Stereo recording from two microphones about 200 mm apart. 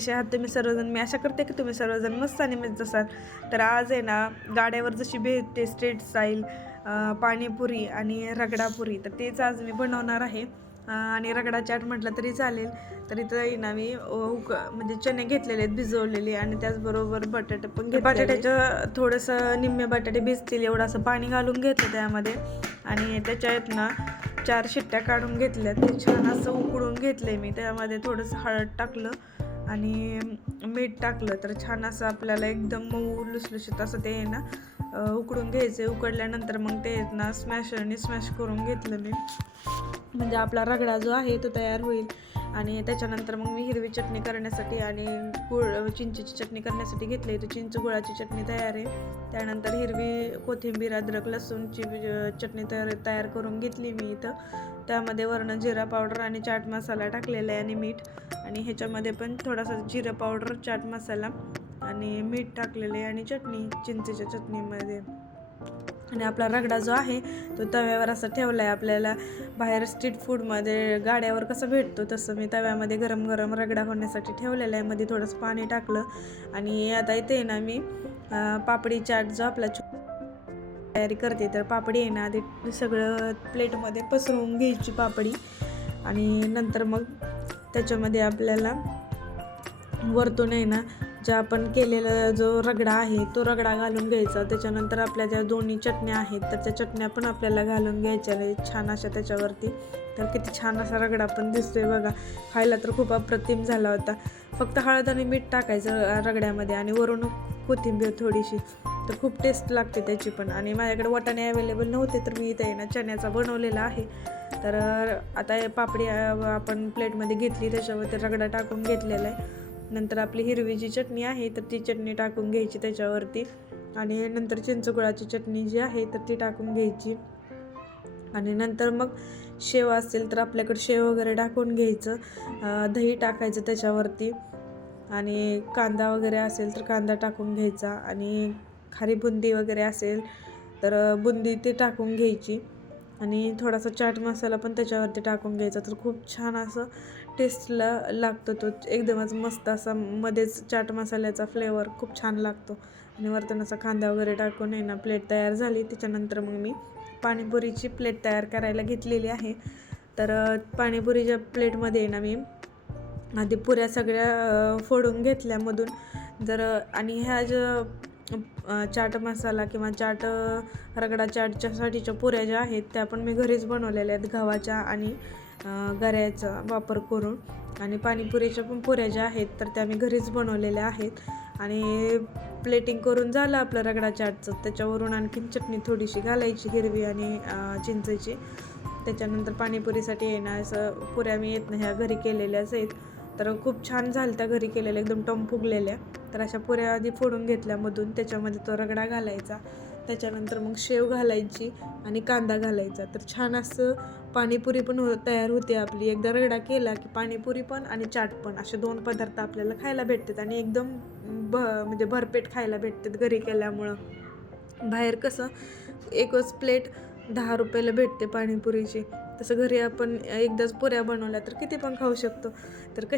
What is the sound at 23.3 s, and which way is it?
Speech, 10° left (ahead or behind).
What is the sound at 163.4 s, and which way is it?
Speech, 20° left (ahead or behind).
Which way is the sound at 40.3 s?
25° left (ahead or behind).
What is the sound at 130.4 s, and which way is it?
A woman's voice, 25° left (ahead or behind).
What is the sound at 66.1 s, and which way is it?
A woman's voice, 15° left (ahead or behind).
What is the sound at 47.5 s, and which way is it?
Speech, 20° left (ahead or behind).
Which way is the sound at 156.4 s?
20° left (ahead or behind).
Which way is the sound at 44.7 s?
15° left (ahead or behind).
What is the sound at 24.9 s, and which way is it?
Speech, 15° left (ahead or behind).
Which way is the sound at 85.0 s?
20° left (ahead or behind).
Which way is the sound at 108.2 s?
15° left (ahead or behind).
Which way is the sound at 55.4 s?
15° left (ahead or behind).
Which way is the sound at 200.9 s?
25° left (ahead or behind).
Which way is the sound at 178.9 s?
20° left (ahead or behind).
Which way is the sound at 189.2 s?
20° left (ahead or behind).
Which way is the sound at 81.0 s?
15° left (ahead or behind).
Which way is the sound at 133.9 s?
20° left (ahead or behind).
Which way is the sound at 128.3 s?
25° left (ahead or behind).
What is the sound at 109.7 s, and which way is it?
A woman's voice, 20° left (ahead or behind).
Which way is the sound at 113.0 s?
10° left (ahead or behind).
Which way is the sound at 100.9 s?
15° left (ahead or behind).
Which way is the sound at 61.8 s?
15° left (ahead or behind).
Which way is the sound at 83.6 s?
25° left (ahead or behind).